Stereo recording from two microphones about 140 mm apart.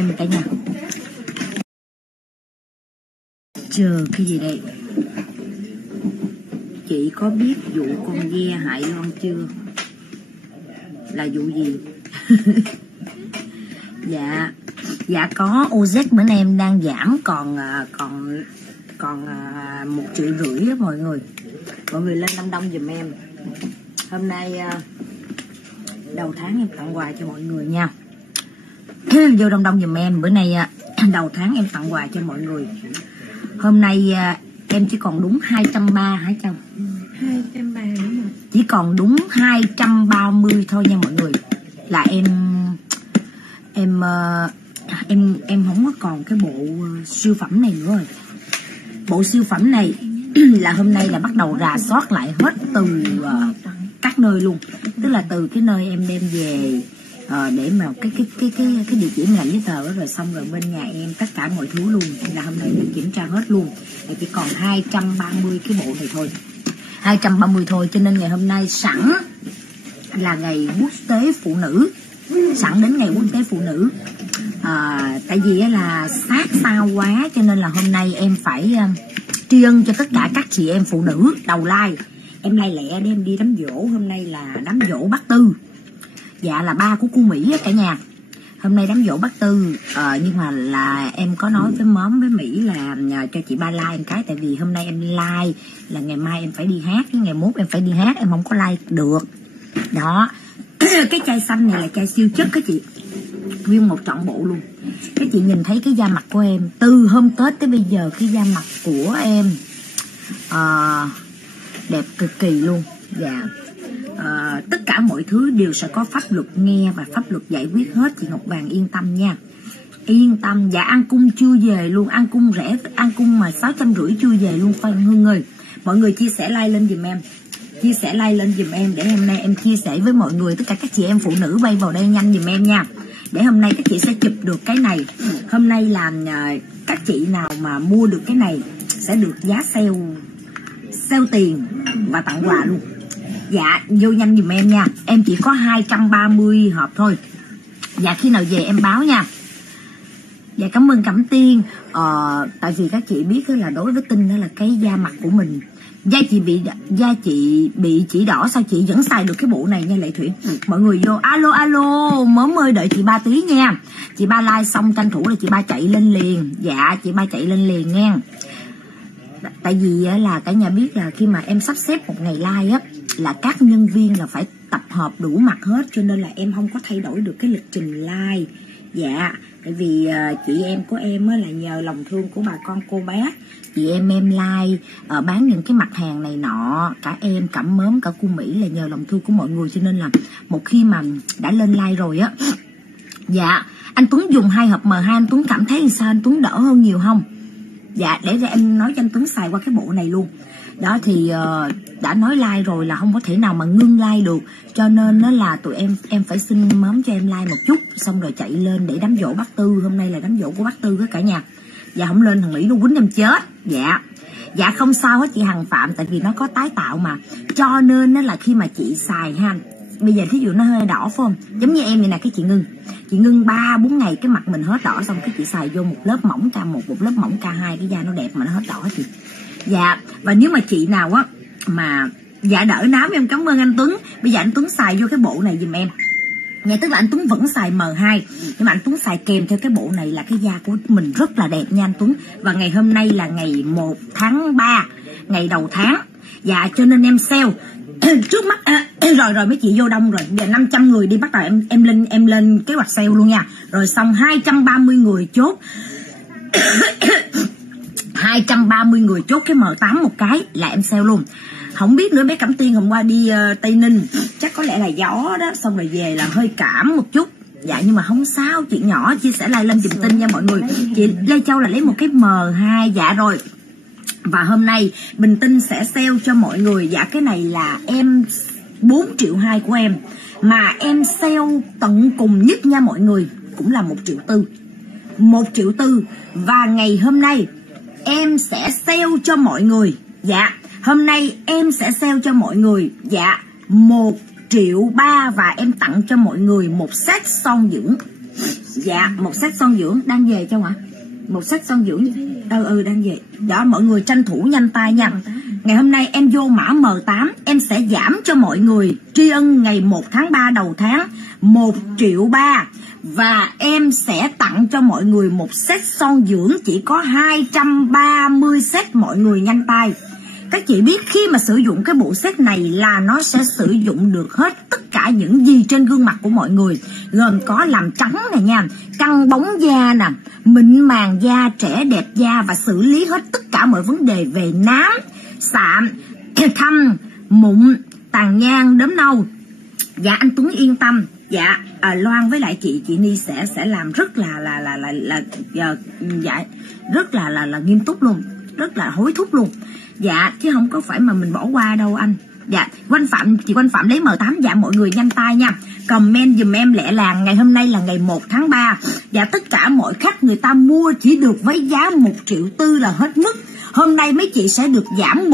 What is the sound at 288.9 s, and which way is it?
A woman's voice, 15° right (ahead or behind).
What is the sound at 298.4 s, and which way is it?
Speech, 15° right (ahead or behind).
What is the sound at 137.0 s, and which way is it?
A woman's voice, 20° right (ahead or behind).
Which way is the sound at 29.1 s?
10° right (ahead or behind).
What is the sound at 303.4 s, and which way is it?
A woman's voice, 15° right (ahead or behind).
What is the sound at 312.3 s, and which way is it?
A woman's voice, 15° right (ahead or behind).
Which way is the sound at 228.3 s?
10° right (ahead or behind).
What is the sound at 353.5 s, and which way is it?
A woman's voice, centre (ahead or behind).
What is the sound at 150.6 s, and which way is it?
Speech, 5° right (ahead or behind).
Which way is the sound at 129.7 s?
10° right (ahead or behind).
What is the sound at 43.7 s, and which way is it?
Speech, 15° right (ahead or behind).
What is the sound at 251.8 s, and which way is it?
Speech, 15° right (ahead or behind).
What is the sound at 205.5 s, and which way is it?
A man's voice, 10° right (ahead or behind).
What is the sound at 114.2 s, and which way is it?
Speech, 5° right (ahead or behind).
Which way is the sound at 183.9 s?
15° right (ahead or behind).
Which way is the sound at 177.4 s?
15° right (ahead or behind).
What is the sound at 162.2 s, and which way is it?
Speech, 10° right (ahead or behind).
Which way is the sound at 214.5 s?
5° right (ahead or behind).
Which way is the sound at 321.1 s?
15° right (ahead or behind).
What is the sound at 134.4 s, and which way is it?
Speech, 10° right (ahead or behind).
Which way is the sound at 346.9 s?
10° right (ahead or behind).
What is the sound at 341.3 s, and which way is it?
Speech, centre (ahead or behind).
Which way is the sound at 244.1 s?
15° right (ahead or behind).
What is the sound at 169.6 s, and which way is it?
Speech, 5° right (ahead or behind).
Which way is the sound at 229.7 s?
Centre (ahead or behind).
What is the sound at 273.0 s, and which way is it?
Speech, 15° right (ahead or behind).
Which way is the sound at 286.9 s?
15° right (ahead or behind).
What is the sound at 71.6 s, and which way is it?
A woman's voice, 5° right (ahead or behind).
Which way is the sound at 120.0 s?
10° right (ahead or behind).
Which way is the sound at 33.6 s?
5° right (ahead or behind).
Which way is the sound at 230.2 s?
15° right (ahead or behind).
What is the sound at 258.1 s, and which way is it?
A woman's voice, 10° right (ahead or behind).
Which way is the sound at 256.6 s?
10° right (ahead or behind).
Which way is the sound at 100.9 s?
15° right (ahead or behind).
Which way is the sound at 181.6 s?
15° right (ahead or behind).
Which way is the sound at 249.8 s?
10° right (ahead or behind).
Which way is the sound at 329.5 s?
5° right (ahead or behind).